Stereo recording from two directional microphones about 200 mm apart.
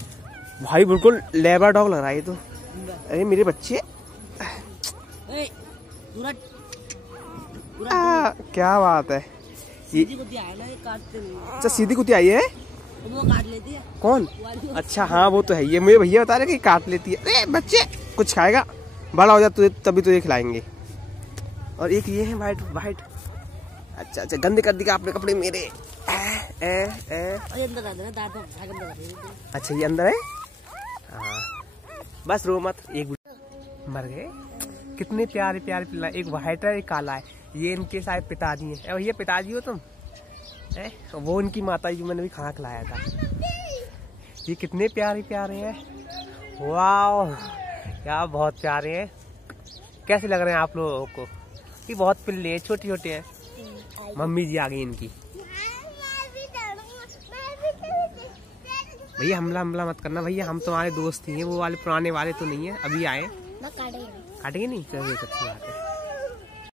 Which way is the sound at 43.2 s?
40° left (ahead or behind).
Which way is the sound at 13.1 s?
25° right (ahead or behind).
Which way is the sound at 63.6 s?
25° right (ahead or behind).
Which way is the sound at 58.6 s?
45° left (ahead or behind).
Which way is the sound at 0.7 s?
10° right (ahead or behind).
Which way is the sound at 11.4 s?
15° right (ahead or behind).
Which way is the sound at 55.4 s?
35° left (ahead or behind).